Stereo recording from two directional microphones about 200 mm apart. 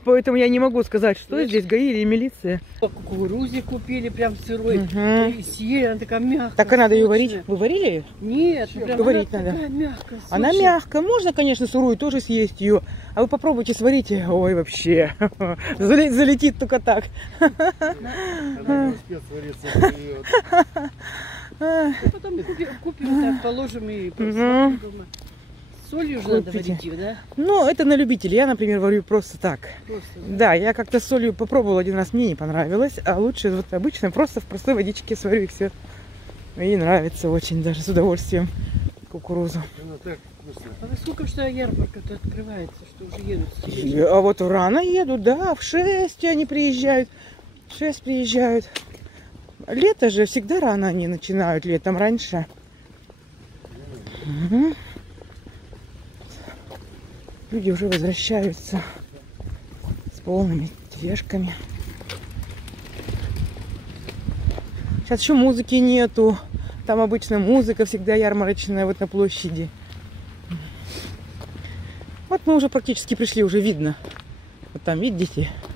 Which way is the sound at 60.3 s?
15° right (ahead or behind).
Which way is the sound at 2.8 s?
55° right (ahead or behind).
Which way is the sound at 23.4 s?
60° right (ahead or behind).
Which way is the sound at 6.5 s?
20° right (ahead or behind).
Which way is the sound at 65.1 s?
20° right (ahead or behind).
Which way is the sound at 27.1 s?
20° right (ahead or behind).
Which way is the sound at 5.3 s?
55° right (ahead or behind).